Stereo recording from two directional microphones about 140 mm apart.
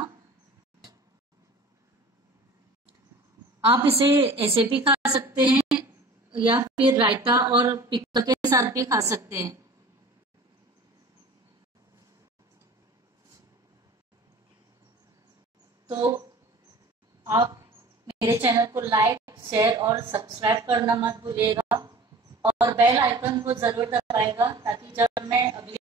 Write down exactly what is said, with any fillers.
आप इसे ऐसे भी खा सकते हैं या फिर रायता और पिकल के साथ भी खा सकते हैं। तो आप मेरे चैनल को लाइक, शेयर और सब्सक्राइब करना मत भूलिएगा और बेल आइकन को जरूर दबाएगा ताकि जब मैं अगली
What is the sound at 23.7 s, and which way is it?
A woman's voice, 30° right (ahead or behind).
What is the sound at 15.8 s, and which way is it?
A woman's voice, 30° right (ahead or behind).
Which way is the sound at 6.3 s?
35° right (ahead or behind).